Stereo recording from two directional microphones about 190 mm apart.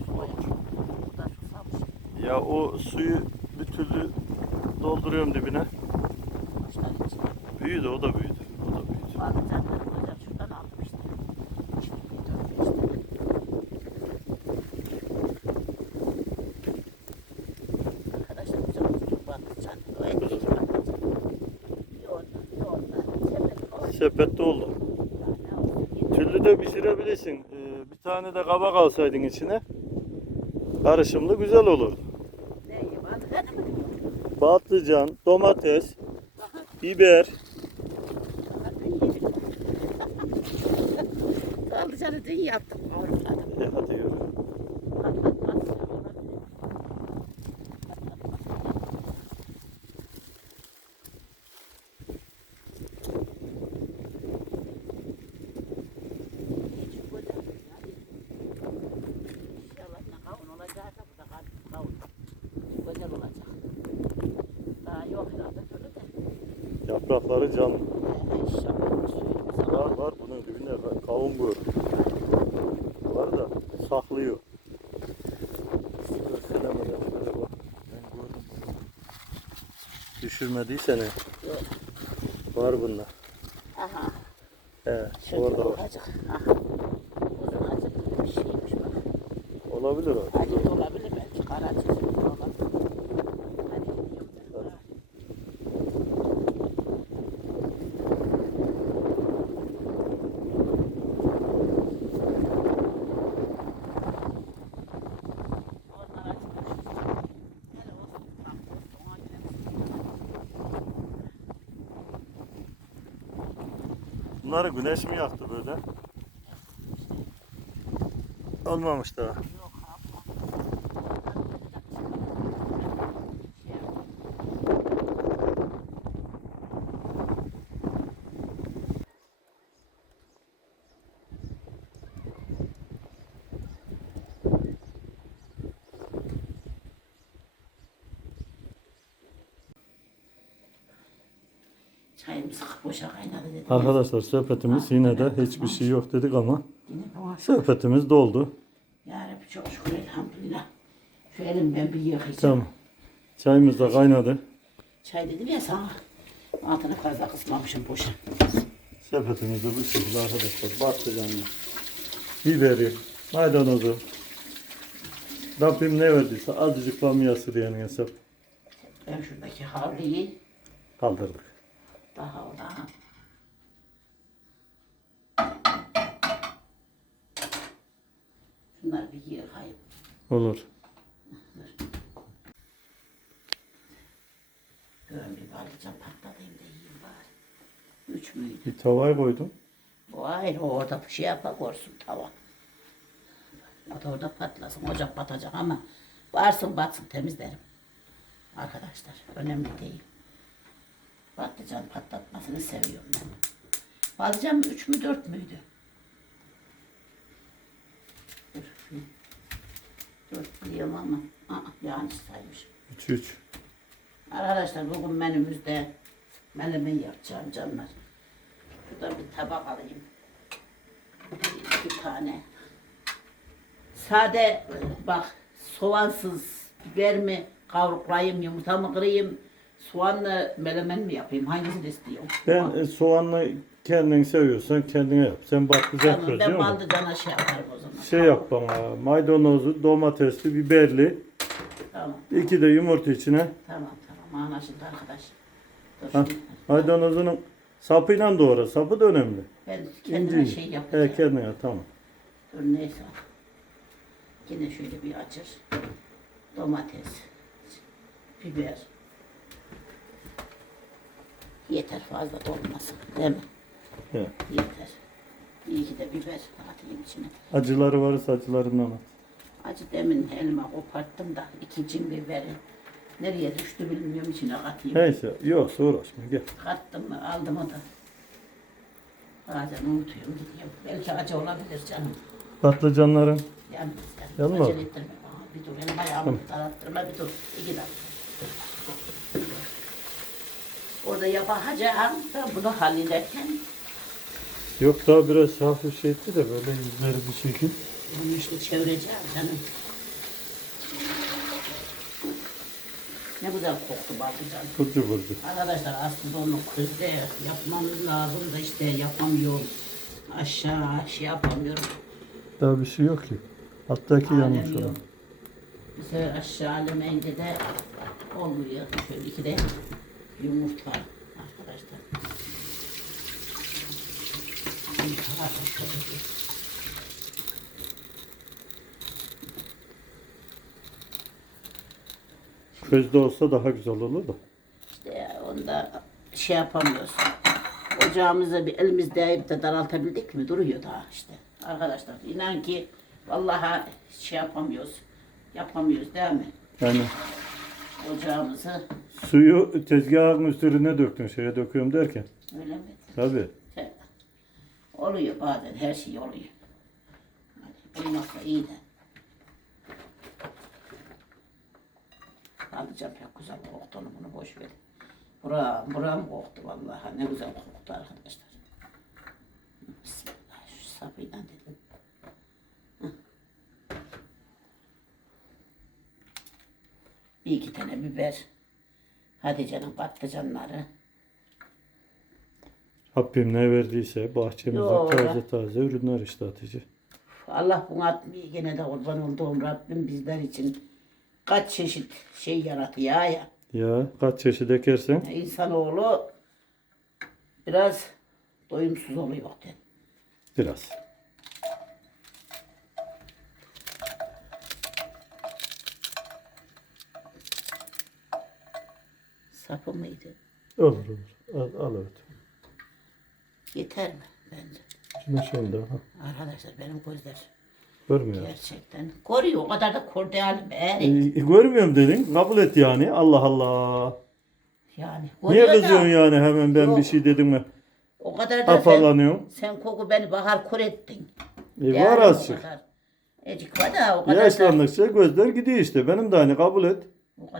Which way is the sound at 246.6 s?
15° right (ahead or behind).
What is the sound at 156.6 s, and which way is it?
Speech, 45° left (ahead or behind).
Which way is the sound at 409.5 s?
15° left (ahead or behind).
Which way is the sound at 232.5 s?
20° right (ahead or behind).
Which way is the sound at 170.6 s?
10° right (ahead or behind).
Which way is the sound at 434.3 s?
15° right (ahead or behind).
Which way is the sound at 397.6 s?
10° left (ahead or behind).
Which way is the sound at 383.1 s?
10° right (ahead or behind).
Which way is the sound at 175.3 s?
Centre (ahead or behind).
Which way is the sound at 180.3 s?
5° right (ahead or behind).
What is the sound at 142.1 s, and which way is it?
Speech, centre (ahead or behind).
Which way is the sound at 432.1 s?
15° right (ahead or behind).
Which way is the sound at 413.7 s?
15° left (ahead or behind).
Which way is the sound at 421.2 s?
15° right (ahead or behind).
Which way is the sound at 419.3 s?
Centre (ahead or behind).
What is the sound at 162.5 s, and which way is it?
Speech, 20° right (ahead or behind).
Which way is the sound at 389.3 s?
15° left (ahead or behind).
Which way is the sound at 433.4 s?
Centre (ahead or behind).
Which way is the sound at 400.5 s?
15° right (ahead or behind).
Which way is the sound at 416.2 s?
15° left (ahead or behind).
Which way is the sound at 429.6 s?
Centre (ahead or behind).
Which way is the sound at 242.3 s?
15° right (ahead or behind).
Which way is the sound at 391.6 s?
10° left (ahead or behind).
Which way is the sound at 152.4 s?
5° right (ahead or behind).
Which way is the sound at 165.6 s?
20° right (ahead or behind).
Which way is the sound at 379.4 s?
5° left (ahead or behind).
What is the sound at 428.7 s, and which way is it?
Speech, 15° right (ahead or behind).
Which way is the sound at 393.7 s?
15° right (ahead or behind).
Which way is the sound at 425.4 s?
15° right (ahead or behind).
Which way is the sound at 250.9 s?
20° right (ahead or behind).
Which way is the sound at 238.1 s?
10° right (ahead or behind).